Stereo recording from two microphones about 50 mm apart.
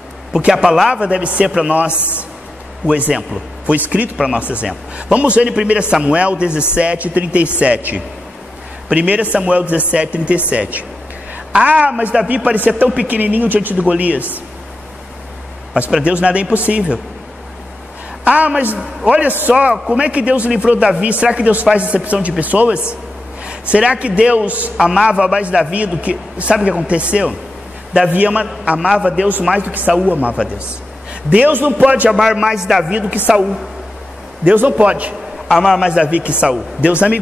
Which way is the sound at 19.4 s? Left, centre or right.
Right.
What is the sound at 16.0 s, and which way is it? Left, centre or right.
A man's voice, right.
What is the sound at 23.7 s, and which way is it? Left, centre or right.
A man's voice, right.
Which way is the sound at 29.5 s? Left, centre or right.
Right.